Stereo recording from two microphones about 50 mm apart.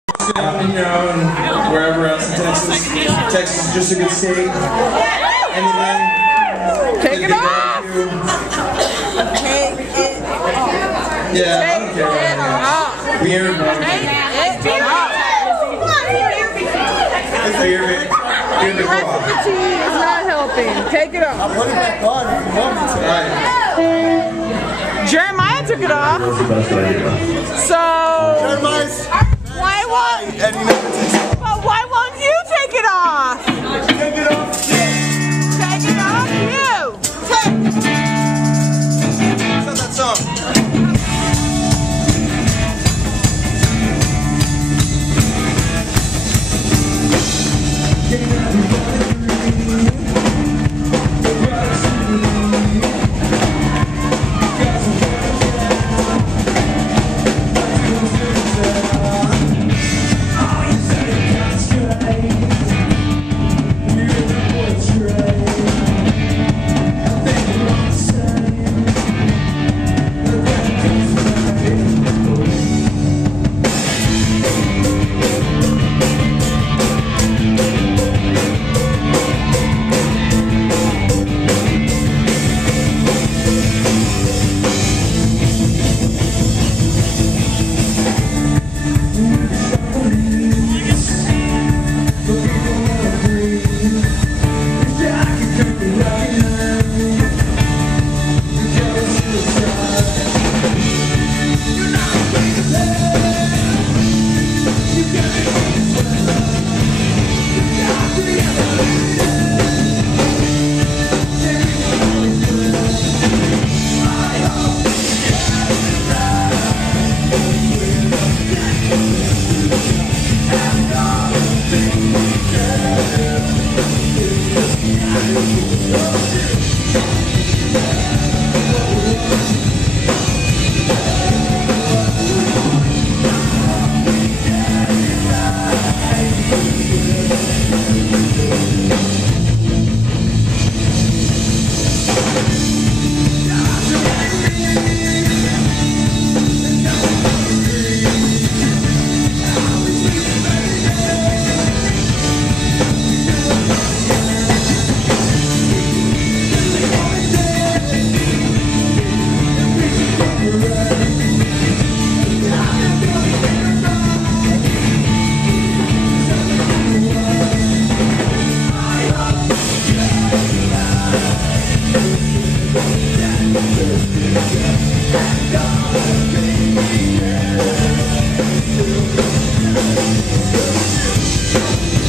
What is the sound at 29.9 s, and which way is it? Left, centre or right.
Speech, centre.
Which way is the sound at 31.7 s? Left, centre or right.
Centre.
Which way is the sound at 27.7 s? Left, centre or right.
Centre.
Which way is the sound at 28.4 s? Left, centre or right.
Centre.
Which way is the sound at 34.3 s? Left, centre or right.
Centre.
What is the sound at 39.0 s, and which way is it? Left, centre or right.
Music, centre.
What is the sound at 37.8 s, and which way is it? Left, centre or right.
Music, centre.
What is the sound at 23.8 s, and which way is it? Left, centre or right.
Music, right.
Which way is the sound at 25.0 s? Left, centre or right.
Centre.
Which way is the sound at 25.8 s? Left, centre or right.
Centre.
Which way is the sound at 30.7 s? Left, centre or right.
Centre.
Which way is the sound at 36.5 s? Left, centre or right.
Centre.